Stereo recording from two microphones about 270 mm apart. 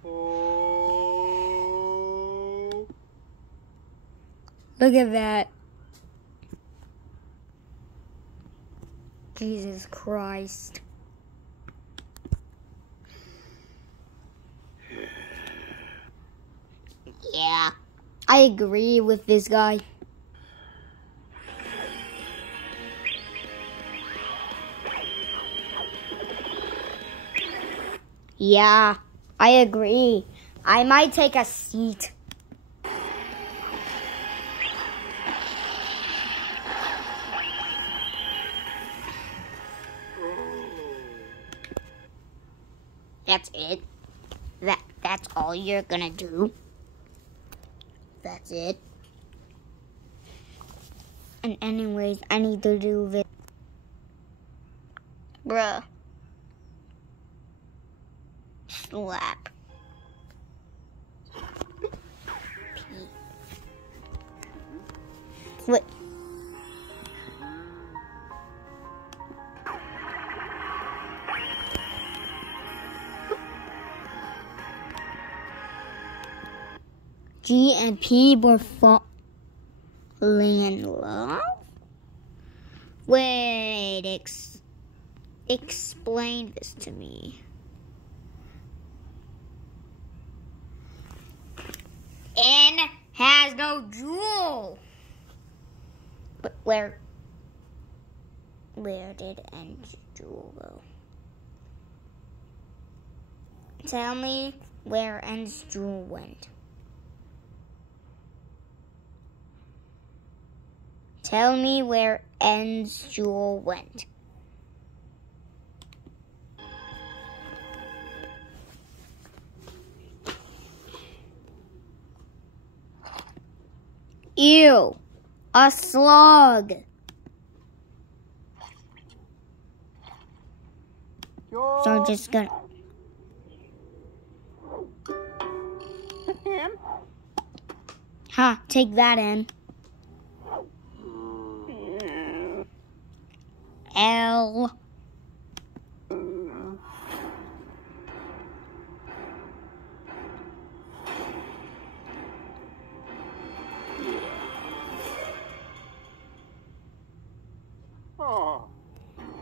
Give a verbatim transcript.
Look at that. Jesus Christ. Yeah, I agree with this guy. Yeah, I agree. I might take a seat. That's it? That that's all you're gonna do? That's it? And anyways, I need to do this. Bruh. Slap. What? G and P were falling in love? Wait, ex explain this to me. N has no jewel. But where, where did N's jewel go? Tell me where N's jewel went. Tell me where N's jewel went. Ew, a slug. So I'm just gonna. Ha, huh, take that in. L.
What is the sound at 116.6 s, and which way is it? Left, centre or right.
Music, centre.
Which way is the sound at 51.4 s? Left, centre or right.
Centre.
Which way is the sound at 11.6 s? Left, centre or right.
Right.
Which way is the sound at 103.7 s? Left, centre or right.
Centre.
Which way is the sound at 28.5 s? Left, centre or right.
Centre.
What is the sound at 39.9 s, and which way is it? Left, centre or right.
Music, right.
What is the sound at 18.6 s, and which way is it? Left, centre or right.
Speech, centre.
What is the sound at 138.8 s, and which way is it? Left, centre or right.
A woman's voice, centre.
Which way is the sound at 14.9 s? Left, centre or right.
Right.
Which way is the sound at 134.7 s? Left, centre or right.
Centre.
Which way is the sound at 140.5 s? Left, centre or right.
Right.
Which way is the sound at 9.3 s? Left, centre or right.
Centre.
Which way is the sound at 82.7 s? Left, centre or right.
Centre.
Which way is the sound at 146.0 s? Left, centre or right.
Centre.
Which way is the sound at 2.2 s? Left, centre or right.
Right.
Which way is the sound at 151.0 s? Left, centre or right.
Centre.